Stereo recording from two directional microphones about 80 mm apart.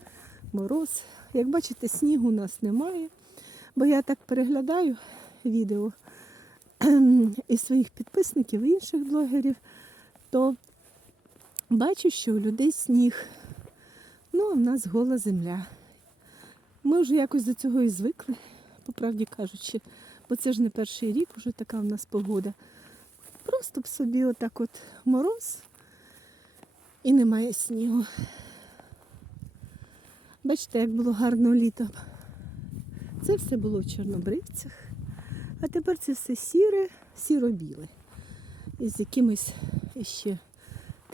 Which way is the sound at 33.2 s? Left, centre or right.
Right.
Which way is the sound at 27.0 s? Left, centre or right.
Right.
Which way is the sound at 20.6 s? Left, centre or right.
Right.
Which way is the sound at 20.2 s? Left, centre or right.
Right.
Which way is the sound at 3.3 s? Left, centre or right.
Right.